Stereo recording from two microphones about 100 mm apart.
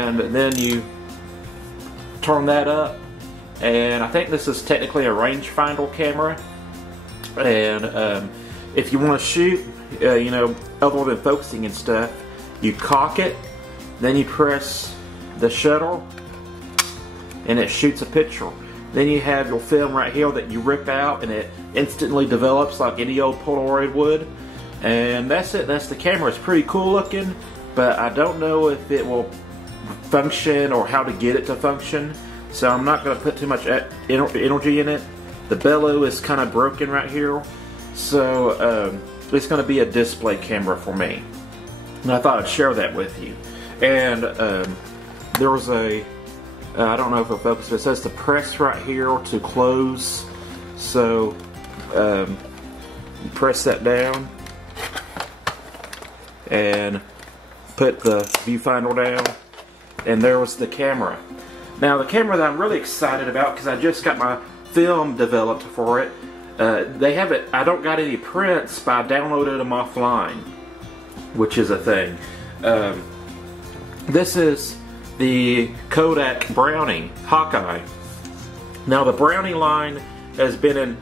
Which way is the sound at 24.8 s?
25° right (ahead or behind).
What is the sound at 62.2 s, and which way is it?
Speech, 5° left (ahead or behind).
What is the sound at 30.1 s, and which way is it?
Speech, 25° right (ahead or behind).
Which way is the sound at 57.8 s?
30° right (ahead or behind).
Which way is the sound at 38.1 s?
30° right (ahead or behind).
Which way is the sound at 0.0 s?
30° right (ahead or behind).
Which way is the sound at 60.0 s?
25° right (ahead or behind).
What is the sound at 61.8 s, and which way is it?
Speech, 15° left (ahead or behind).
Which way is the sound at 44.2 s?
30° right (ahead or behind).